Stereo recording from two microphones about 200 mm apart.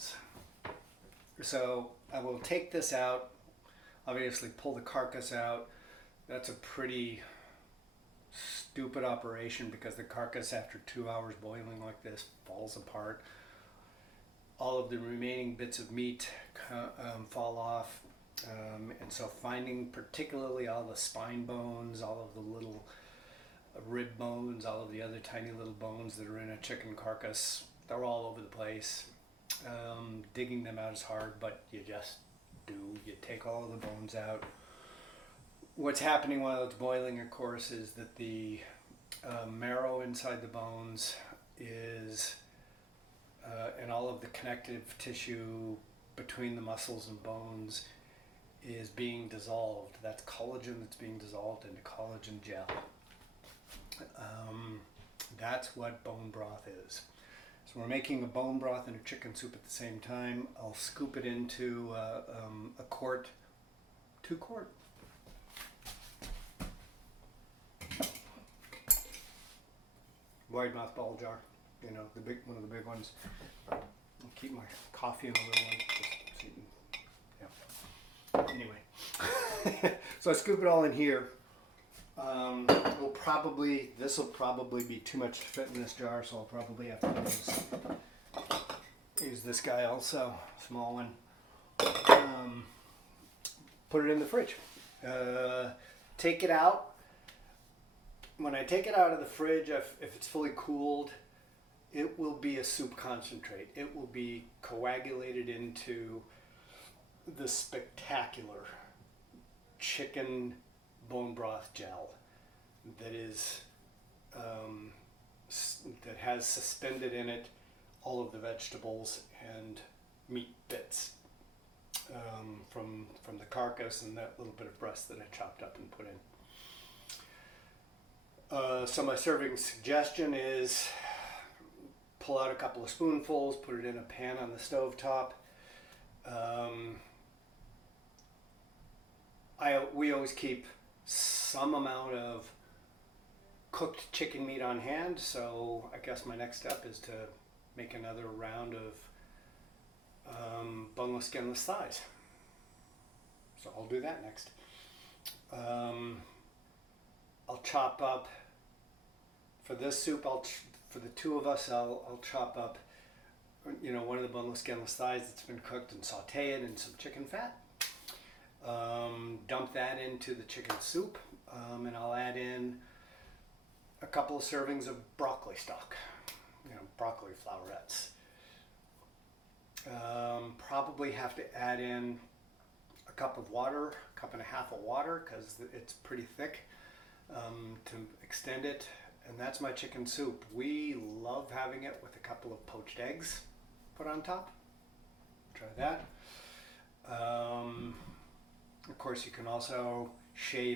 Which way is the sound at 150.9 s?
5° left (ahead or behind).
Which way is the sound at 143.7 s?
5° left (ahead or behind).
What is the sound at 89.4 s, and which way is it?
Speech, 15° left (ahead or behind).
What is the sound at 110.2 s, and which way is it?
Speech, 5° left (ahead or behind).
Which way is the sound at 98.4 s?
5° left (ahead or behind).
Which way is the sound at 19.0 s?
5° left (ahead or behind).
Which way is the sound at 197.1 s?
5° left (ahead or behind).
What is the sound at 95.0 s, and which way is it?
Speech, centre (ahead or behind).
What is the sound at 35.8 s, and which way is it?
Speech, centre (ahead or behind).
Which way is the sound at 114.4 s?
10° left (ahead or behind).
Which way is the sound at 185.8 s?
5° left (ahead or behind).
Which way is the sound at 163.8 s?
5° left (ahead or behind).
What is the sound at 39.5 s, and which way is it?
Speech, centre (ahead or behind).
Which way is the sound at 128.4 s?
5° left (ahead or behind).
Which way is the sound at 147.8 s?
5° left (ahead or behind).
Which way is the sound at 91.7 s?
Centre (ahead or behind).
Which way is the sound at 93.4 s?
10° left (ahead or behind).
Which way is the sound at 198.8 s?
5° left (ahead or behind).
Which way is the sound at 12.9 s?
Centre (ahead or behind).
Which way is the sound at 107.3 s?
5° left (ahead or behind).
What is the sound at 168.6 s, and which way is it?
Speech, centre (ahead or behind).